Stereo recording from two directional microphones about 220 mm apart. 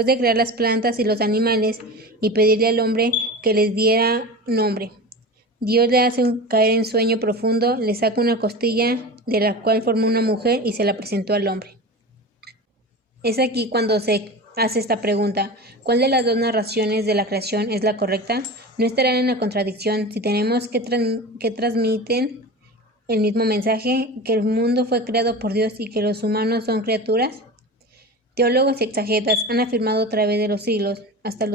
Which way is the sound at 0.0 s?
45° right (ahead or behind).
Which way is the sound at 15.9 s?
45° right (ahead or behind).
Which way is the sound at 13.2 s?
45° right (ahead or behind).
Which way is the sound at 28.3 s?
45° right (ahead or behind).